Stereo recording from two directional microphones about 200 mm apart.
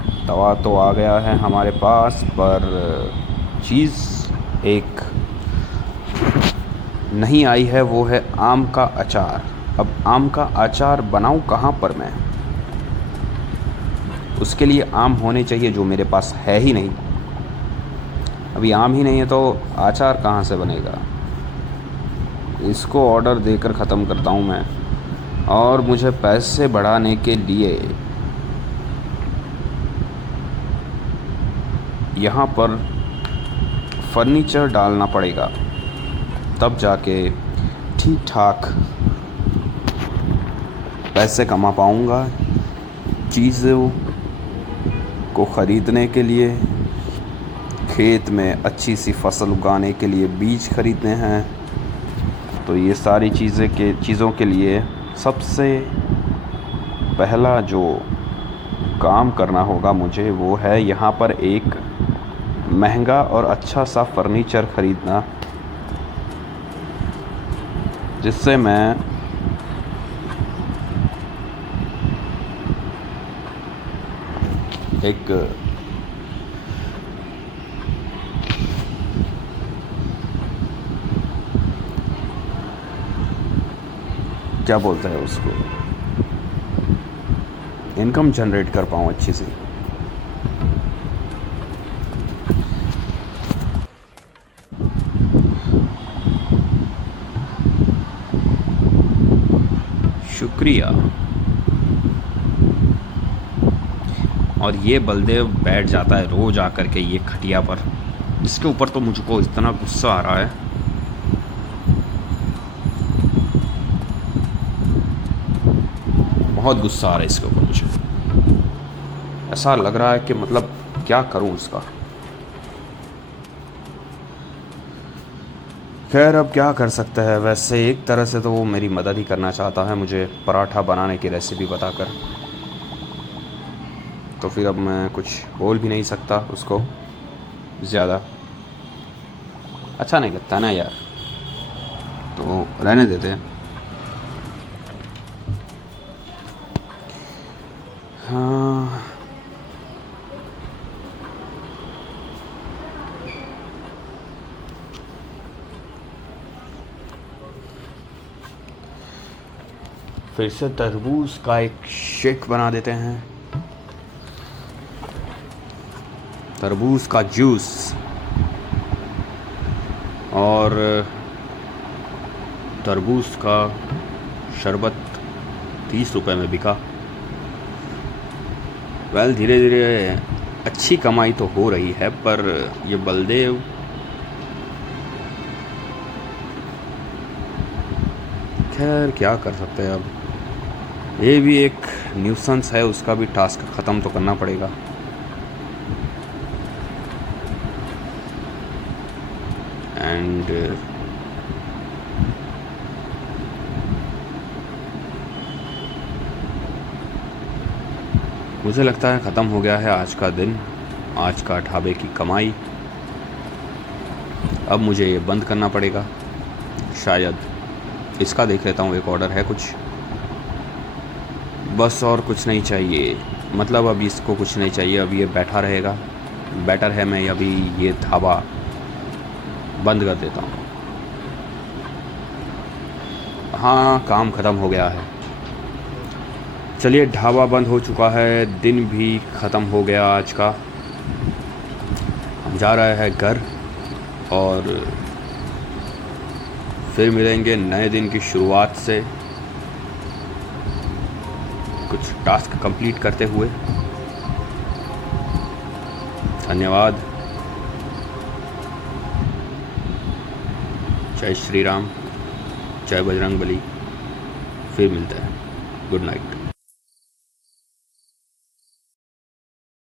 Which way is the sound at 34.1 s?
15° left (ahead or behind).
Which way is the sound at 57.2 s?
Centre (ahead or behind).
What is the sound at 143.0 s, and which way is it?
Speech, 10° left (ahead or behind).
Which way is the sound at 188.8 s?
15° left (ahead or behind).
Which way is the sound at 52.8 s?
Centre (ahead or behind).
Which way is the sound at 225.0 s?
15° left (ahead or behind).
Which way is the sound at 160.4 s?
Centre (ahead or behind).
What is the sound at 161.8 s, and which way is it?
Speech, 10° left (ahead or behind).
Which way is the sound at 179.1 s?
10° left (ahead or behind).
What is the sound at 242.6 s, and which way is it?
Speech, 15° left (ahead or behind).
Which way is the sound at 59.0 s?
5° right (ahead or behind).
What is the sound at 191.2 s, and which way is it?
Speech, 10° left (ahead or behind).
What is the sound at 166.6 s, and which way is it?
Speech, 20° left (ahead or behind).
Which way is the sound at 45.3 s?
15° left (ahead or behind).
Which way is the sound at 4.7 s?
10° right (ahead or behind).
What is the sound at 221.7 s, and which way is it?
A man's voice, 15° left (ahead or behind).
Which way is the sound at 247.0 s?
15° left (ahead or behind).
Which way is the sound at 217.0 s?
15° left (ahead or behind).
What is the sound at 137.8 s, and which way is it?
Speech, 10° left (ahead or behind).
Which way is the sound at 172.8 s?
10° left (ahead or behind).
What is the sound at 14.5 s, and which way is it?
Speech, 15° left (ahead or behind).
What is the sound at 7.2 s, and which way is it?
Speech, 15° left (ahead or behind).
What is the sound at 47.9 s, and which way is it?
Speech, 15° left (ahead or behind).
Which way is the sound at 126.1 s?
10° left (ahead or behind).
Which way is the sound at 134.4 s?
15° left (ahead or behind).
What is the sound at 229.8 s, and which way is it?
Speech, 15° left (ahead or behind).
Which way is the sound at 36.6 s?
15° left (ahead or behind).